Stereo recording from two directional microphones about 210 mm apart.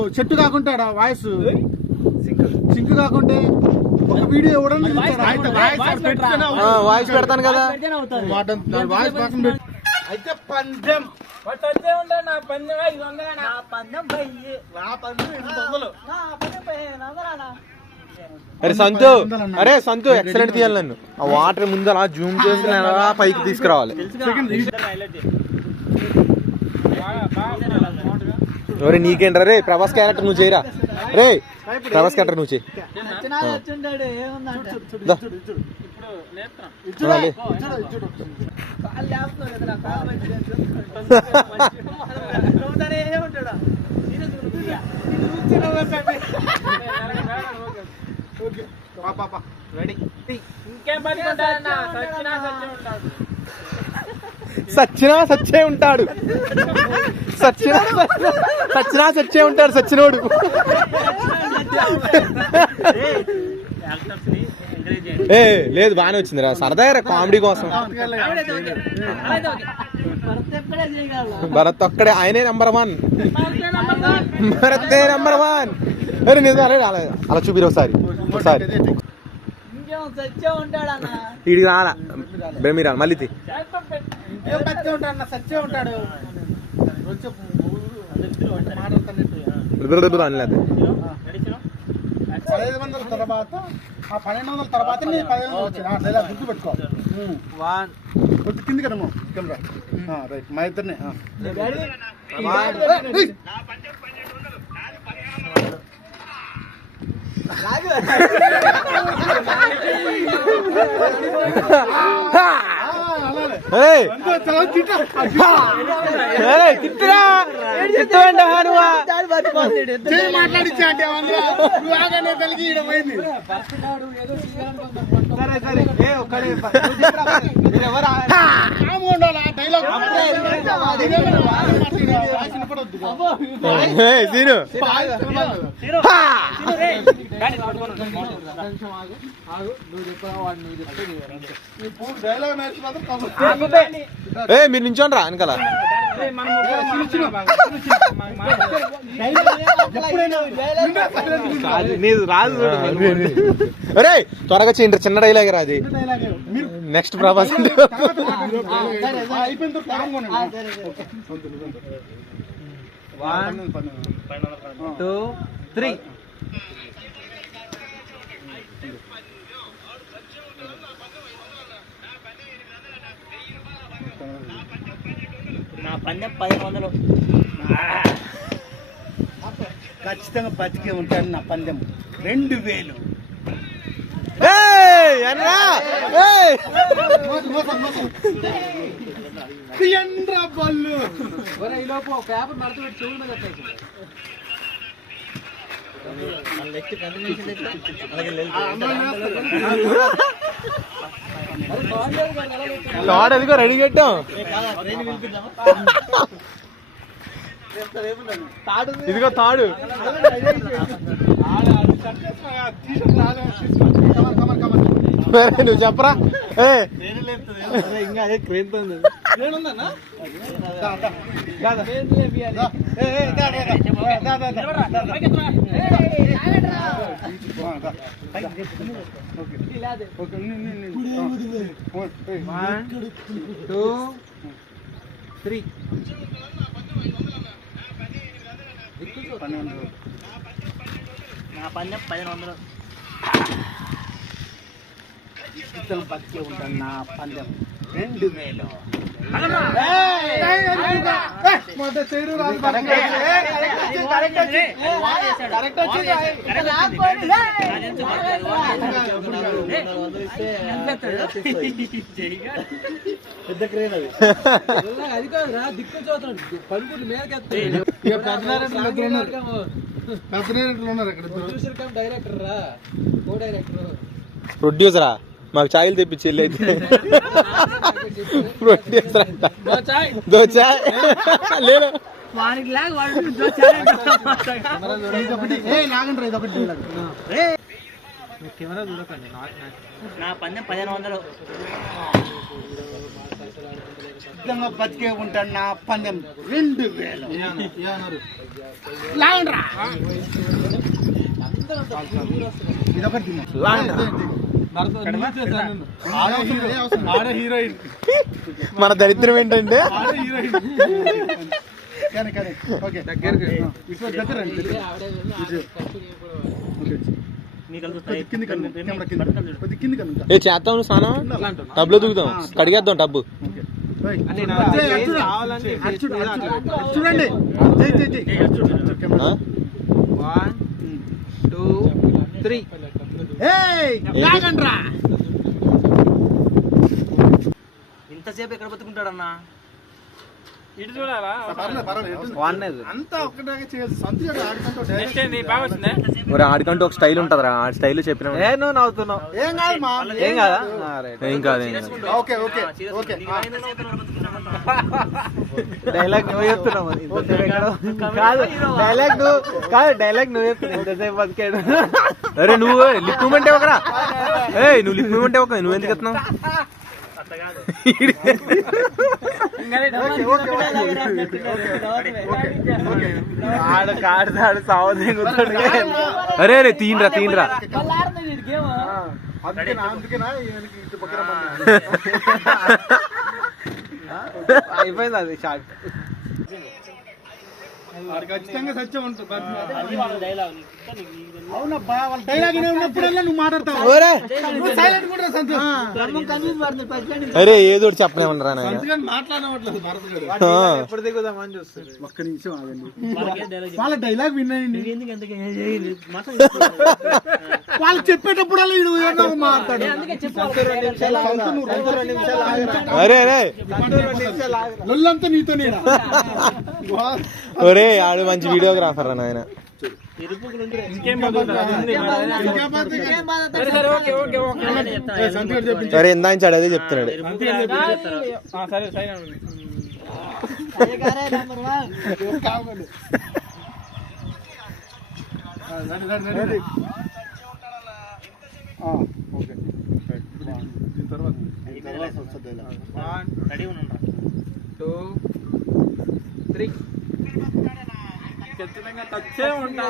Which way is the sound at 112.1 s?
15° right (ahead or behind).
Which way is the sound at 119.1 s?
15° right (ahead or behind).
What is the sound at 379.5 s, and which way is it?
Speech, 5° right (ahead or behind).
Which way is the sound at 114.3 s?
35° right (ahead or behind).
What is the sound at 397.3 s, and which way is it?
A man's voice, 30° right (ahead or behind).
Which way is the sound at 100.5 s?
Centre (ahead or behind).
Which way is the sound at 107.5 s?
20° right (ahead or behind).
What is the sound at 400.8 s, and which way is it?
Speech, 5° right (ahead or behind).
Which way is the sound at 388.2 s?
10° right (ahead or behind).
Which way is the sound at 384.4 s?
Centre (ahead or behind).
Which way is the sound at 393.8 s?
25° right (ahead or behind).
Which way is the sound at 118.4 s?
35° right (ahead or behind).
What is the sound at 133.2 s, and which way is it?
Speech, 25° right (ahead or behind).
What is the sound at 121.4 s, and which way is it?
Speech, 25° right (ahead or behind).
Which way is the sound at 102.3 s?
Centre (ahead or behind).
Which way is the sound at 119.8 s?
20° right (ahead or behind).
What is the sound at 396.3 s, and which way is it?
A man's voice, 20° right (ahead or behind).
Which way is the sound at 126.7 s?
15° right (ahead or behind).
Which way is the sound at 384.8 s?
15° right (ahead or behind).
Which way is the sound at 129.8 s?
20° right (ahead or behind).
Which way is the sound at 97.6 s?
Centre (ahead or behind).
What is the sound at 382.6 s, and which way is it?
Speech, 5° left (ahead or behind).